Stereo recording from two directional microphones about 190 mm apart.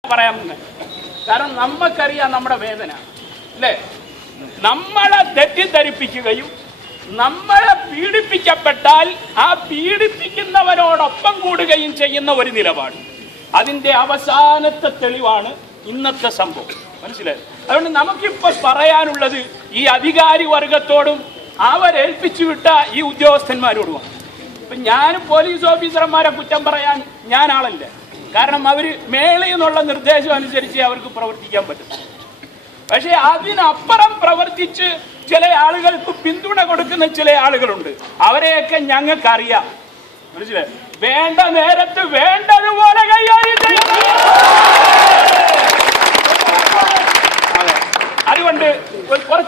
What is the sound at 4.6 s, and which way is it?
A man's voice, 5° left (ahead or behind).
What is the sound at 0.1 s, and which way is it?
A man's voice, 5° left (ahead or behind).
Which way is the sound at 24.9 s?
5° left (ahead or behind).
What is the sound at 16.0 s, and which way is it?
A man's voice, 25° left (ahead or behind).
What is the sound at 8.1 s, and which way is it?
A man's voice, 5° left (ahead or behind).